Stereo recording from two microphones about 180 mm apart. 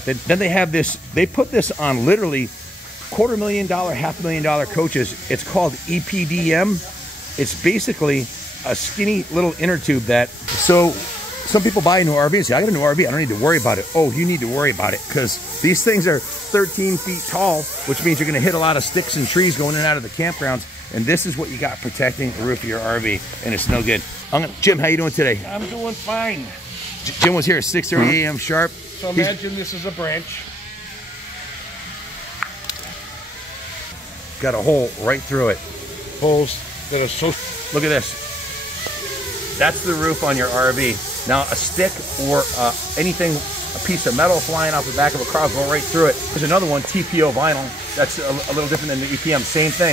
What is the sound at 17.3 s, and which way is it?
Speech, 5° left (ahead or behind).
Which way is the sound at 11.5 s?
20° left (ahead or behind).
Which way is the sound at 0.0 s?
5° left (ahead or behind).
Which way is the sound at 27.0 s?
15° left (ahead or behind).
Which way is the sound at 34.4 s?
5° left (ahead or behind).